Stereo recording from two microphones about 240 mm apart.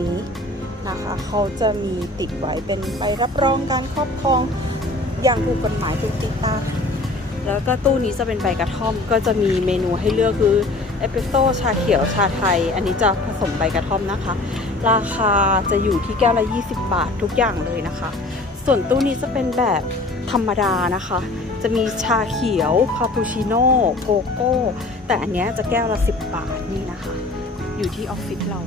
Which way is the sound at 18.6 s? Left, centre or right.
Centre.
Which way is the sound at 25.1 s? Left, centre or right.
Centre.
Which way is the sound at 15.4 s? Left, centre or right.
Right.